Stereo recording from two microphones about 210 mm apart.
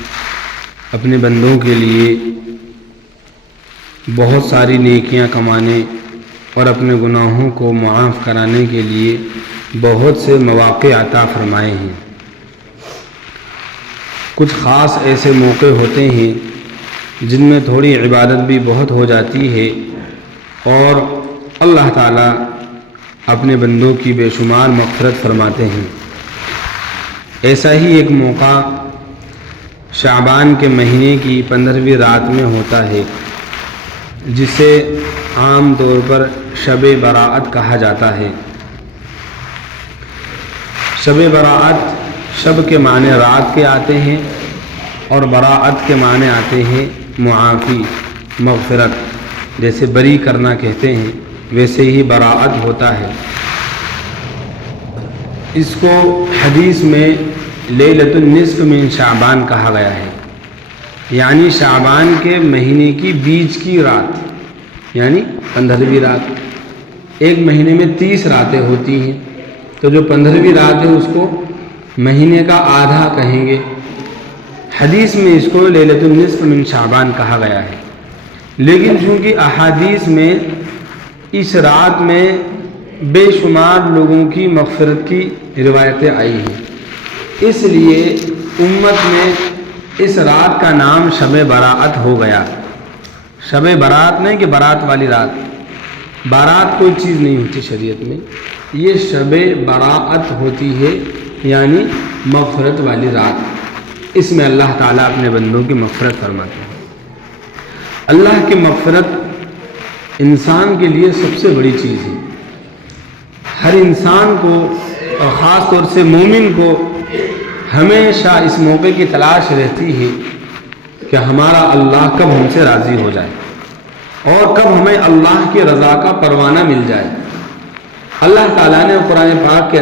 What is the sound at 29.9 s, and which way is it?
A man's voice, 60° right (ahead or behind).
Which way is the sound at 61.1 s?
65° right (ahead or behind).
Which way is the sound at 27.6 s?
60° right (ahead or behind).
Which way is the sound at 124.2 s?
65° right (ahead or behind).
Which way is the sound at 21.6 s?
60° right (ahead or behind).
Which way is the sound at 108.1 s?
60° right (ahead or behind).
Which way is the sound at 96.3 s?
65° right (ahead or behind).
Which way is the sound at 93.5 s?
65° right (ahead or behind).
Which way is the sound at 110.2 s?
55° right (ahead or behind).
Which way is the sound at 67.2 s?
55° right (ahead or behind).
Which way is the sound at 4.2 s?
55° right (ahead or behind).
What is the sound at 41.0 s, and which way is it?
A man's voice, 65° right (ahead or behind).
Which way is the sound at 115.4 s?
60° right (ahead or behind).